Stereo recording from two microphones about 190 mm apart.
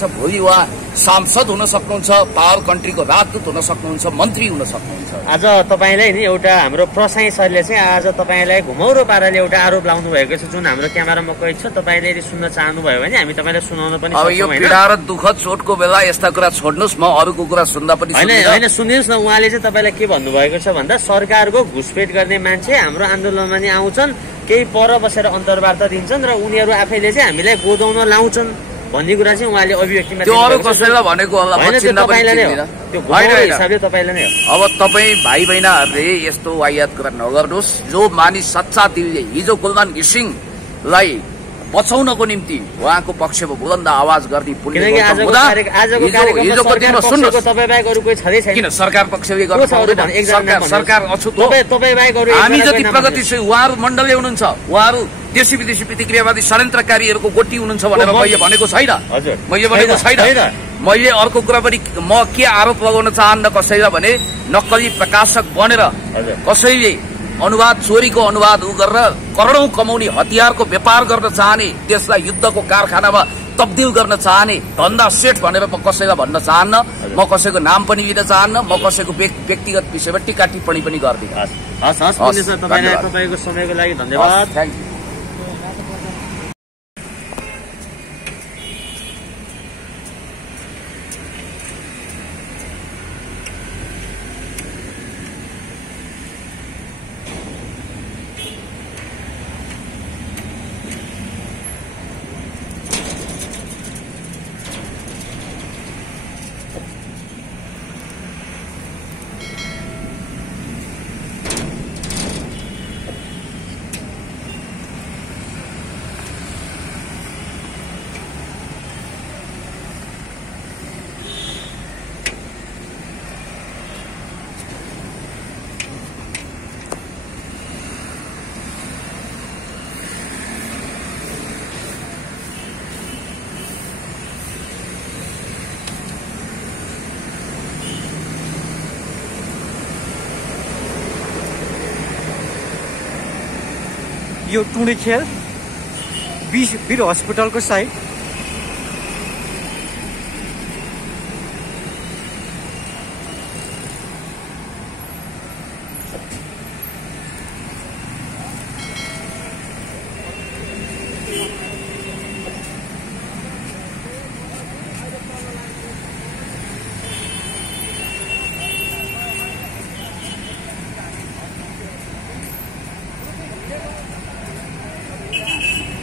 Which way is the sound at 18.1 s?
65° left (ahead or behind).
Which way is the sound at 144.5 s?
Centre (ahead or behind).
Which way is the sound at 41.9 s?
10° left (ahead or behind).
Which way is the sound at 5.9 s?
55° left (ahead or behind).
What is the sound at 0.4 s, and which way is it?
A man's voice, 25° right (ahead or behind).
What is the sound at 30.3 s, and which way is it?
Speech, 5° right (ahead or behind).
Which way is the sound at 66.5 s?
10° right (ahead or behind).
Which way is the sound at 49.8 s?
55° left (ahead or behind).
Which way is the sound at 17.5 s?
10° left (ahead or behind).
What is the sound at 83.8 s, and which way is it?
Speech, 40° left (ahead or behind).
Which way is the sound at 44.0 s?
5° left (ahead or behind).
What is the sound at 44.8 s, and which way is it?
Speech, 65° left (ahead or behind).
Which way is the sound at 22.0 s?
70° left (ahead or behind).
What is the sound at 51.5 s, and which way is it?
Speech, 50° left (ahead or behind).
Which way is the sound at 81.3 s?
55° left (ahead or behind).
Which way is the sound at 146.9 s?
5° right (ahead or behind).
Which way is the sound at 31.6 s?
60° left (ahead or behind).